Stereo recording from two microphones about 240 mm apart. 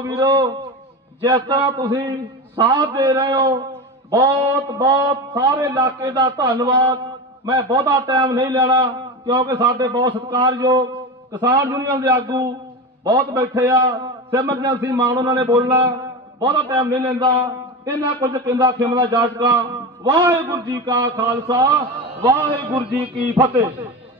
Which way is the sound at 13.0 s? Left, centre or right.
Centre.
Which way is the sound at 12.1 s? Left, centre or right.
Centre.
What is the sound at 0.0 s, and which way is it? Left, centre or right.
A man's voice, centre.